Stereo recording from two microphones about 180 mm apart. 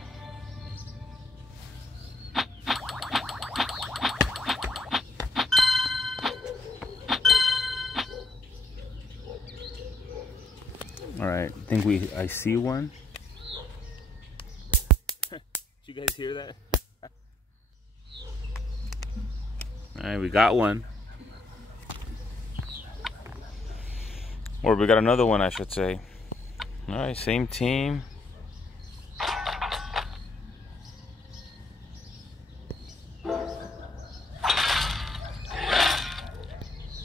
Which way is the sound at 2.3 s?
Centre (ahead or behind).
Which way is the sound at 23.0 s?
Centre (ahead or behind).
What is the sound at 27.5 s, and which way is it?
Speech, centre (ahead or behind).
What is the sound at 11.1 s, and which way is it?
Speech, 15° left (ahead or behind).